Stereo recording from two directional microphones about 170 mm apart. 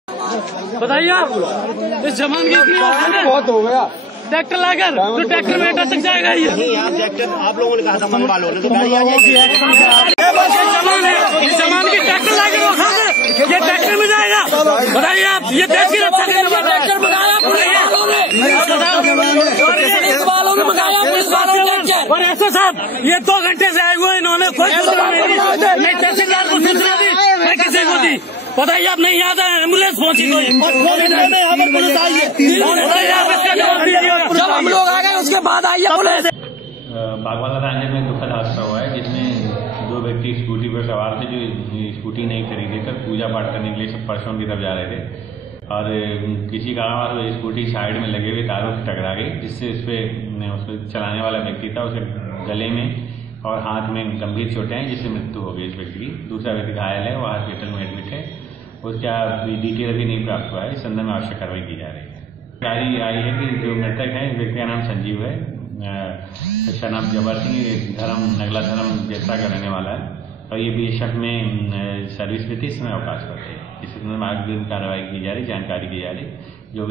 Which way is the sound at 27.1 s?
80° left.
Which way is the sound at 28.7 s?
30° right (ahead or behind).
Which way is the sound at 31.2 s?
45° right (ahead or behind).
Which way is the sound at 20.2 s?
30° right (ahead or behind).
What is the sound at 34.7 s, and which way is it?
Speech, 20° right (ahead or behind).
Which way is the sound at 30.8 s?
25° right (ahead or behind).